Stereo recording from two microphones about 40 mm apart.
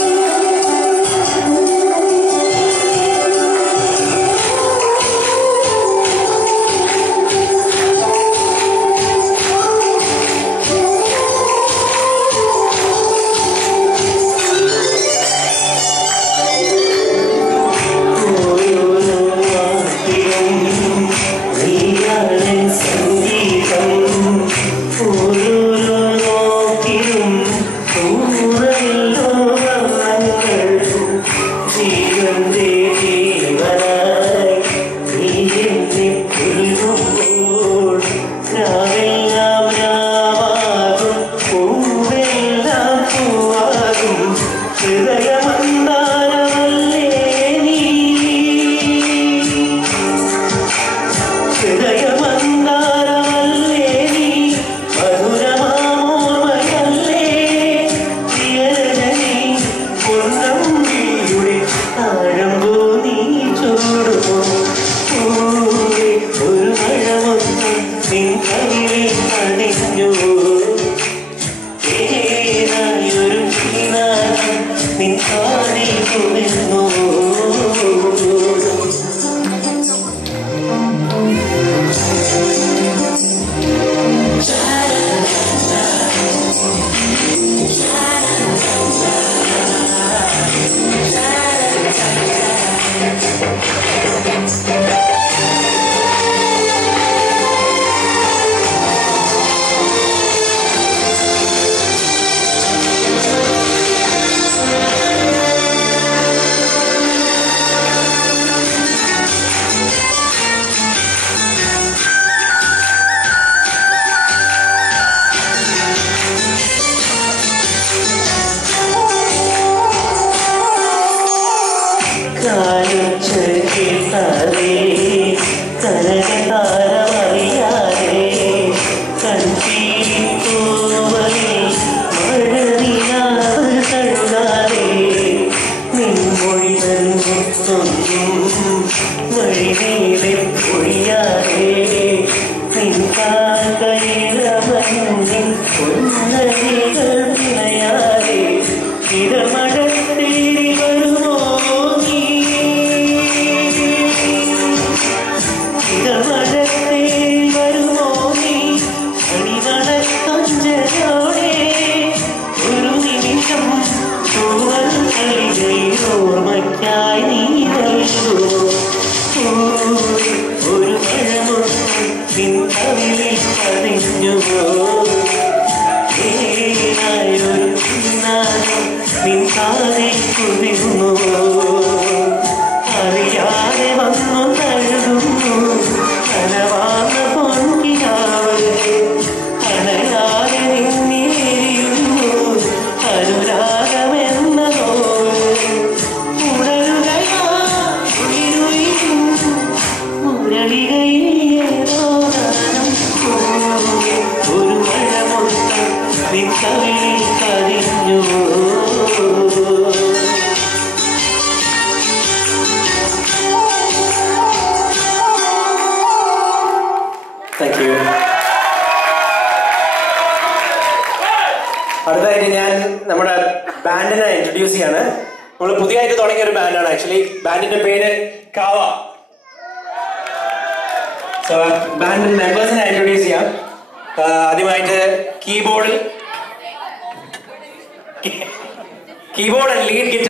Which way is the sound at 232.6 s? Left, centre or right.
Centre.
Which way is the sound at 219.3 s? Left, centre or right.
Centre.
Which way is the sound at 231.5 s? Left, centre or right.
Left.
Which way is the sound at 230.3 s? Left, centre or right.
Centre.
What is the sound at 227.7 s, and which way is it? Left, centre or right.
A man's voice, left.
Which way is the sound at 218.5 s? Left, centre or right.
Centre.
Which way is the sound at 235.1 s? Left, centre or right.
Left.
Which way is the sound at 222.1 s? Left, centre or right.
Left.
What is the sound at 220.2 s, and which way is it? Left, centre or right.
Applause, right.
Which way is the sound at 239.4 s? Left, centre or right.
Left.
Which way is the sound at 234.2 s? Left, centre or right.
Centre.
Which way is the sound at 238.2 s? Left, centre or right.
Left.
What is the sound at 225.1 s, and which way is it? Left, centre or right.
A man's voice, left.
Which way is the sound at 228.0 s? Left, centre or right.
Left.